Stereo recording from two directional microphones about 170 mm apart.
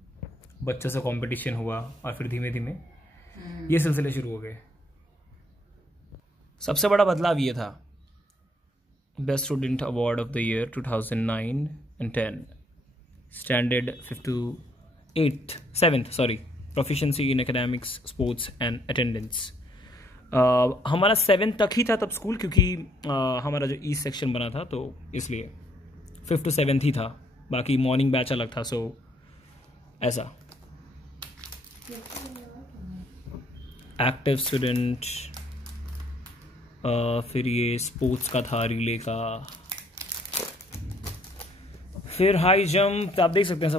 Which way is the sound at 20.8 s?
30° left (ahead or behind).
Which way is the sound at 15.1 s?
35° left (ahead or behind).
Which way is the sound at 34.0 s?
35° left (ahead or behind).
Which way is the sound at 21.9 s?
15° left (ahead or behind).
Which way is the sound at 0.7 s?
15° left (ahead or behind).